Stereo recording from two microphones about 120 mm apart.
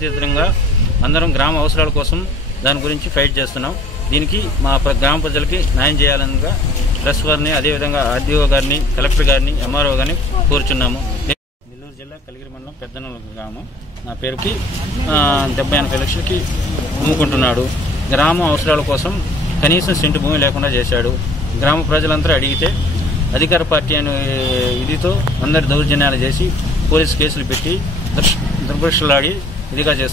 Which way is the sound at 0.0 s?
20° left (ahead or behind).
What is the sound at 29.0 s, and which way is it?
Speech, 20° left (ahead or behind).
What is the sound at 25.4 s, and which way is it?
Speech, 15° left (ahead or behind).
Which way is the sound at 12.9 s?
20° left (ahead or behind).